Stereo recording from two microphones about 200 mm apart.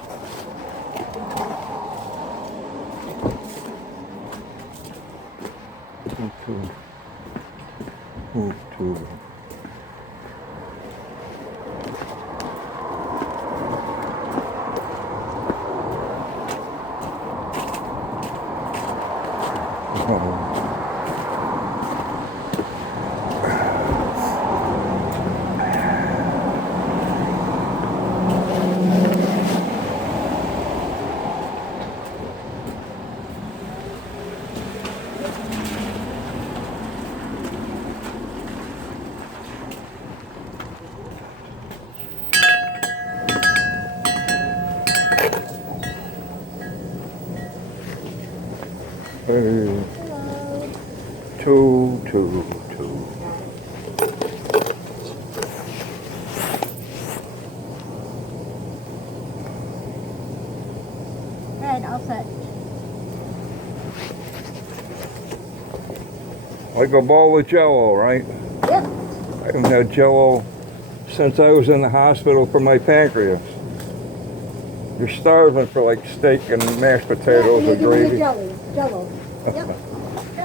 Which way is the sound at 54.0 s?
35° left (ahead or behind).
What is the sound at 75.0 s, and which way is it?
Speech, 45° right (ahead or behind).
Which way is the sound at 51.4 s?
50° right (ahead or behind).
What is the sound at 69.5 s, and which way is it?
Speech, 50° right (ahead or behind).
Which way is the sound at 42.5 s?
90° right.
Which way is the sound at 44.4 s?
55° right (ahead or behind).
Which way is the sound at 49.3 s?
50° right (ahead or behind).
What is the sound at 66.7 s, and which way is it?
Speech, 55° right (ahead or behind).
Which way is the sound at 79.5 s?
50° right (ahead or behind).